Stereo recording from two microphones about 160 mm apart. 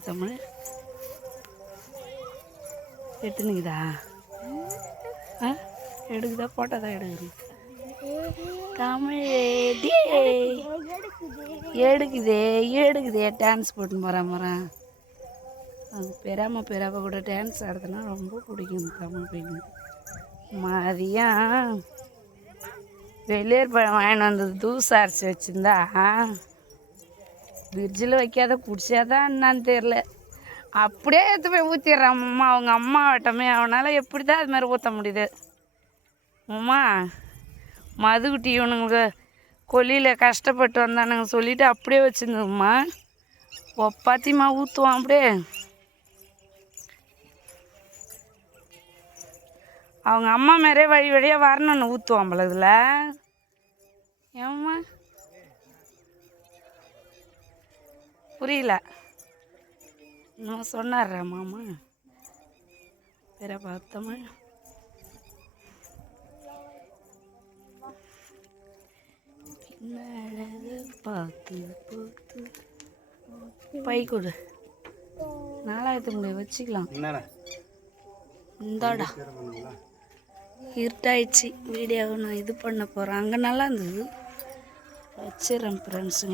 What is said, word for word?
தமிழ் எடுத்துனுக்குதா? ஆ எடுக்குதா? போட்டால் தான் எடுக்குது. தமிழ் எடுக்குதே எடுக்குதே டான்ஸ் போட்டுன்னு போகிறேன் போகிறேன். அது பெறாம பெறாம கூட டான்ஸ் ஆடுறதுனா ரொம்ப பிடிக்கும் தமிழ் பையன். மதியம் வெளியேர் பழம் வாங்கிட்டு வந்தது தூசு அரைச்சி வச்சுருந்தா ஃப்ரிட்ஜில் வைக்காத குடிச்சாதான் என்னான்னு தெரில. அப்படியே எடுத்து போய் ஊற்றிடுறான் அம்மா. அவங்க அம்மா வட்டமே அவனால் எப்படி தான் அது மாதிரி ஊற்ற முடியுது. அம்மா மதுக்குட்டி இவனுங்களுக்கு கொல்லியில் கஷ்டப்பட்டு வந்தானுங்க சொல்லிவிட்டு அப்படியே வச்சுருந்தோம்மா. ஒப்பாத்திமா ஊற்றுவான் அப்படியே. அவங்க அம்மா மாரியே வழி வழியாக வரணுன்னு ஊற்றுவான் போல இதில். ஏம்மா புரியல இன்னும் சொன்னார் மாமா பேரை பார்த்தோமா. பார்த்து பார்த்து பை கொடு நாலாயிரத்து முடிய வச்சுக்கலாம். இந்தாடா இருட்டாயிடுச்சு. வீடியோவை நான் இது பண்ண போகிறேன். அங்கே நல்லா இருந்தது வச்சிடறேன் ஃப்ரெண்ட்ஸுங்க.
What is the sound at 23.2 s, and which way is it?
Speech, 25° right (ahead or behind).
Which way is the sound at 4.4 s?
Centre (ahead or behind).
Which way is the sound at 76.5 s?
25° right (ahead or behind).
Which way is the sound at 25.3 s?
30° right (ahead or behind).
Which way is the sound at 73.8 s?
15° right (ahead or behind).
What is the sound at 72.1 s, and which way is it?
Music, 20° right (ahead or behind).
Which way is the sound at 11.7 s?
5° right (ahead or behind).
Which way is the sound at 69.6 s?
5° right (ahead or behind).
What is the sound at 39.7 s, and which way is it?
Speech, 5° left (ahead or behind).